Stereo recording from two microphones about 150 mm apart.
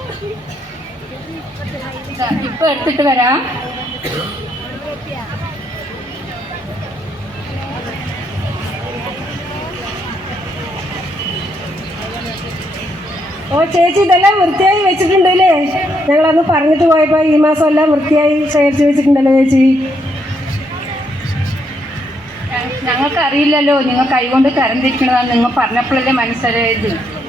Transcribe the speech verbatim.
ഇപ്പൊ എടുത്തിട്ട് വരാം. ഓ ചേച്ചി, ഇതെല്ലാം വൃത്തിയായി വെച്ചിട്ടുണ്ടല്ലേ? ഞങ്ങളന്ന് പറഞ്ഞിട്ട് പോയപ്പോൾ ഈ മാസം എല്ലാം വൃത്തിയായി ശേഖരിച്ച് വെച്ചിട്ടുണ്ടല്ലോ ചേച്ചി. ഞങ്ങൾക്ക് അറിയില്ലല്ലോ നിങ്ങൾ കൈകൊണ്ട് തരം തിരിക്കണതാണ്. നിങ്ങൾ പറഞ്ഞപ്പോഴല്ലേ മനസ്സിലായത്.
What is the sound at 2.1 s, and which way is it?
Speech, 20° right (ahead or behind).